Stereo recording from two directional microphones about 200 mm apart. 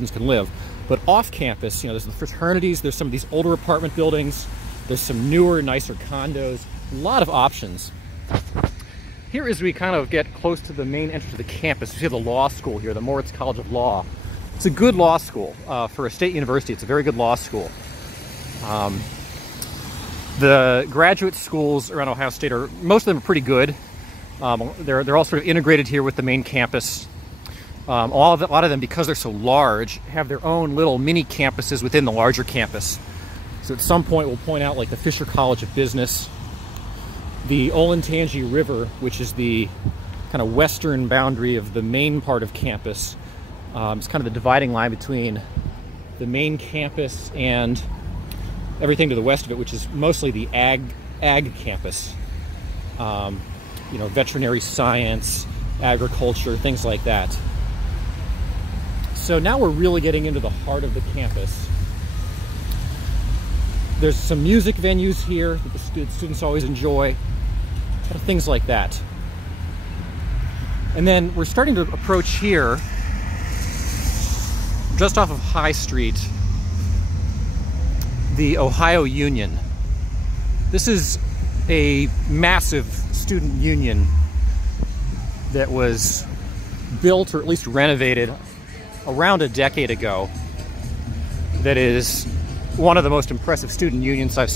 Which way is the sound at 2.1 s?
20° right (ahead or behind).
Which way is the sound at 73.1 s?
45° left (ahead or behind).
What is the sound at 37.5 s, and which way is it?
Speech, 30° right (ahead or behind).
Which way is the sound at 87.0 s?
25° right (ahead or behind).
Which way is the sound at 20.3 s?
5° right (ahead or behind).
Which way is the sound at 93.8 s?
10° left (ahead or behind).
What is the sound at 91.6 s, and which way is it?
Speech, centre (ahead or behind).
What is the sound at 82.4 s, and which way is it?
Speech, 5° left (ahead or behind).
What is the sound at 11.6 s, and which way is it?
Speech, centre (ahead or behind).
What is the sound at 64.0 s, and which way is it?
Speech, 30° right (ahead or behind).